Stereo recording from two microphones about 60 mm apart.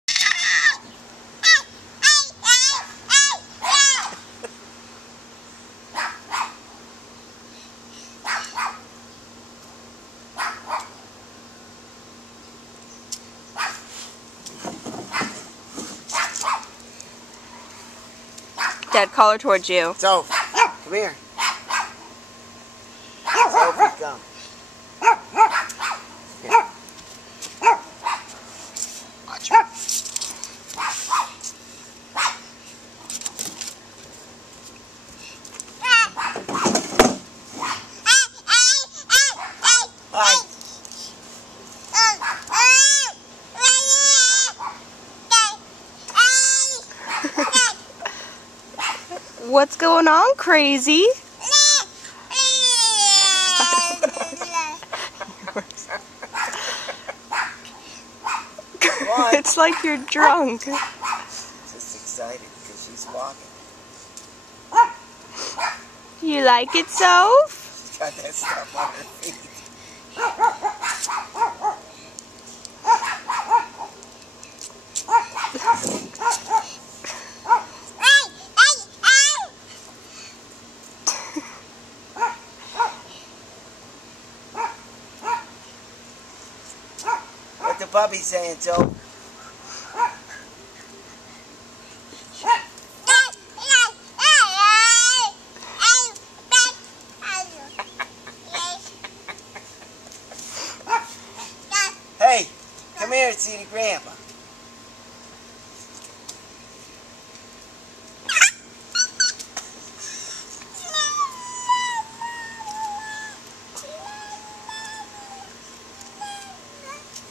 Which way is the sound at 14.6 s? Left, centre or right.
Right.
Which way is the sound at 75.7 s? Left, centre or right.
Right.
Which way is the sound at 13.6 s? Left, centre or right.
Right.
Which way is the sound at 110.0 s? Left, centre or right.
Centre.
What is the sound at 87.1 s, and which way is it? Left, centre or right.
Dog, right.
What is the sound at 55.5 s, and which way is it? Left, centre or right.
Dog, right.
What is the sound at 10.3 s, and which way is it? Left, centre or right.
Cat, right.